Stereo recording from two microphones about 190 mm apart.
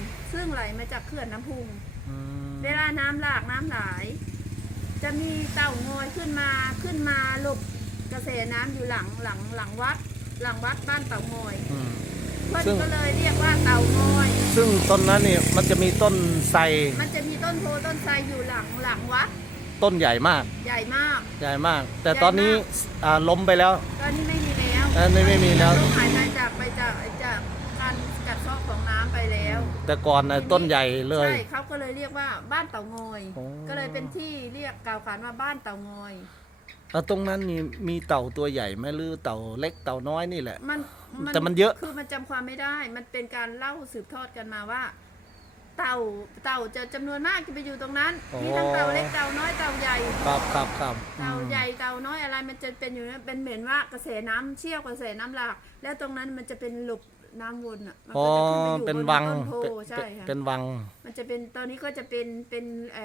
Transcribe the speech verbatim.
ซึ่งไหลมาจากเขื่อนน้ำพุงเวลาน้ำหลากน้ำไหลจะมีเต่างอยขึ้นมาขึ้นมาหลบกระแสน้ำอยู่หลังหลังหลังวัดหลังวัดบ้านเต่างอยเพื่อนก็เลยเรียกว่าเต่างอยซึ่งต้นนั้นเนี่ยมันจะมีต้นไทรมันจะมีต้นโพต้นไทรอยู่หลังหลังวัดต้นใหญ่มากใหญ่มากใหญ่มากแต่ตอนนี้ล้มไปแล้วตอนนี้ไม่มีแล้วตอนนี้ไม่มีแล้วหายไปจากไปจากจากการกัดเซาะของน้ำไปแล้วแต่ก่อนต้นใหญ่เลยใช่เขาก็เลยเรียกว่าบ้านเต่างอยก็เลยเป็นที่เรียกกล่าวขานว่าบ้านเต่างอยแล้วตรงนั้นนี่มีเต่าตัวใหญ่ไหมหรือเต่าเล็กเต่าน้อยนี่แหละมันแต่มันเยอะคือมันจำความไม่ได้มันเป็นการเล่าสืบทอดกันมาว่าเต่าเต่าจะจำนวนมากจะไปอยู่ตรงนั้นมีทั้งเต่าเล็กเต่าน้อยเต่าใหญ่ครับครับครับเต่าใหญ่เต่าน้อยอะไรมันจะเป็นอยู่เป็นเหมือนว่ากระแสน้ำเชี่ยวกระแสน้ำหลากแล้วตรงนั้นมันจะเป็นหลุมน้ำวนอ่ะมันก็จะขึ้นไปอยู่บนต้นโพใช่ค่ะเป็นวังมันจะเป็นตอนนี้ก็จะเป็นเป็น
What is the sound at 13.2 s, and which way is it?
Speech, 15° left (ahead or behind).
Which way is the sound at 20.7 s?
15° left (ahead or behind).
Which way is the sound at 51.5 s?
15° left (ahead or behind).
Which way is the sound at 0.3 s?
10° left (ahead or behind).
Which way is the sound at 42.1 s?
15° left (ahead or behind).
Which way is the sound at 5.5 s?
15° left (ahead or behind).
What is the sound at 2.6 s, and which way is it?
Speech, 10° left (ahead or behind).